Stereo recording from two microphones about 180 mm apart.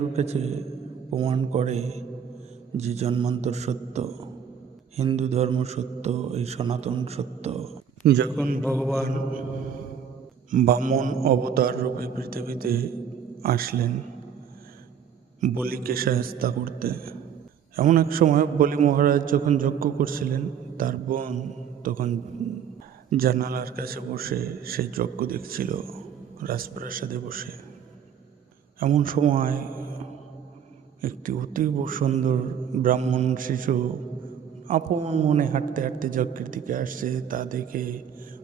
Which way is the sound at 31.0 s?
50° right (ahead or behind).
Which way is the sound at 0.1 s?
35° right (ahead or behind).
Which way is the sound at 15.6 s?
55° right (ahead or behind).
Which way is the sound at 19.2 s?
50° right (ahead or behind).